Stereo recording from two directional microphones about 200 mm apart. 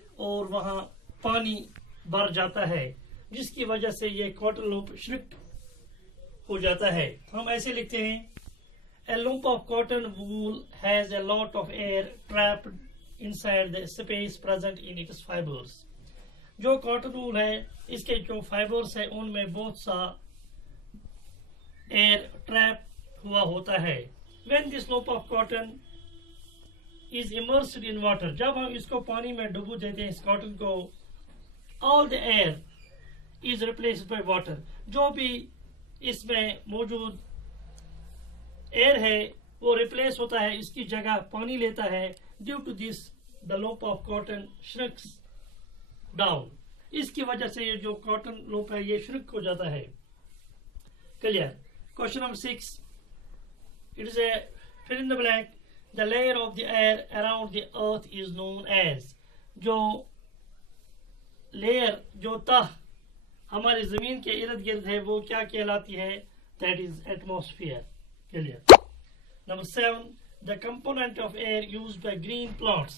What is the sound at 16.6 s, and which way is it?
Speech, 30° right (ahead or behind).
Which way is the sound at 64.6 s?
30° right (ahead or behind).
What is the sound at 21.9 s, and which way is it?
Speech, 30° right (ahead or behind).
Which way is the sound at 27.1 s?
35° right (ahead or behind).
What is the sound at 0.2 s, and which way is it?
A man's voice, 10° right (ahead or behind).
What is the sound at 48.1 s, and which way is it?
Speech, 35° right (ahead or behind).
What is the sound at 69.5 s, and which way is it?
Speech, 30° right (ahead or behind).